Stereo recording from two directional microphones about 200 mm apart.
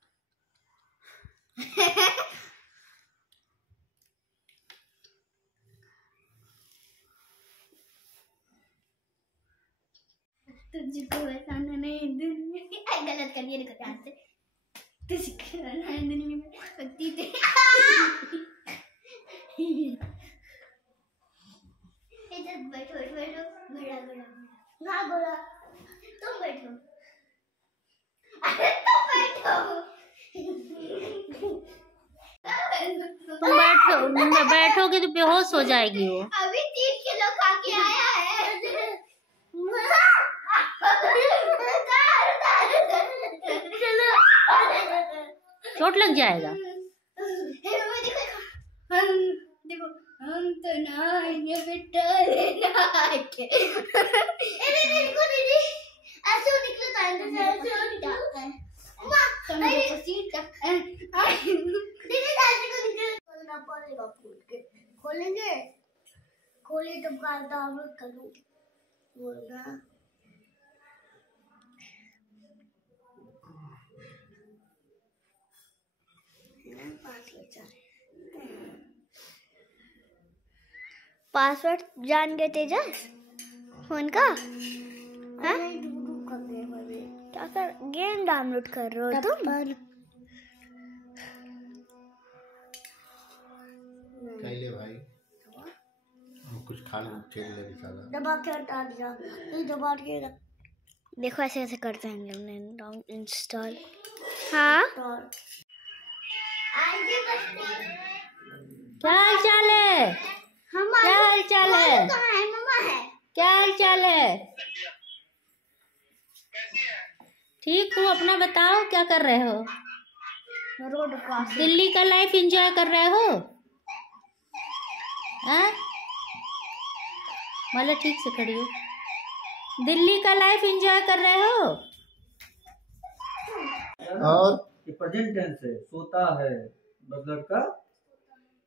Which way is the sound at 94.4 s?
25° left (ahead or behind).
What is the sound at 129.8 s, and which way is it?
A woman's voice, 15° left (ahead or behind).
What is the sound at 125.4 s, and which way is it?
Siren, 15° left (ahead or behind).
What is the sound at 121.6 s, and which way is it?
A woman's voice, 20° left (ahead or behind).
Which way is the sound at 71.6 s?
5° left (ahead or behind).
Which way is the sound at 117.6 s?
15° left (ahead or behind).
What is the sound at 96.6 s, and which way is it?
Music, 25° left (ahead or behind).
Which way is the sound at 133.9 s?
20° right (ahead or behind).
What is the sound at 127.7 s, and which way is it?
A woman's voice, 15° left (ahead or behind).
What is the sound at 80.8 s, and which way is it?
A woman's voice, centre (ahead or behind).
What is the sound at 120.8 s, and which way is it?
Speech, 5° right (ahead or behind).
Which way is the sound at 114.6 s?
Centre (ahead or behind).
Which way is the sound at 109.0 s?
15° left (ahead or behind).